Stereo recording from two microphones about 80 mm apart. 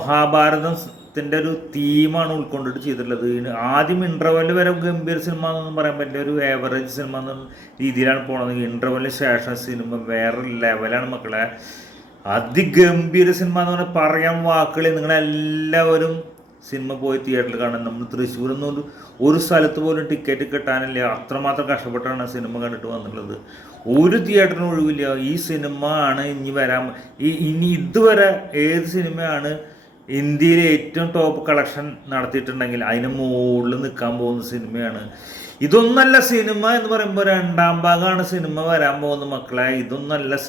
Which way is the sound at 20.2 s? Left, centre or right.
Right.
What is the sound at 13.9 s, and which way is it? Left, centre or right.
Speech, right.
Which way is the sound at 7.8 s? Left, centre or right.
Right.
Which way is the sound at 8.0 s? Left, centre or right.
Right.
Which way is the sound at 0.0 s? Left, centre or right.
Right.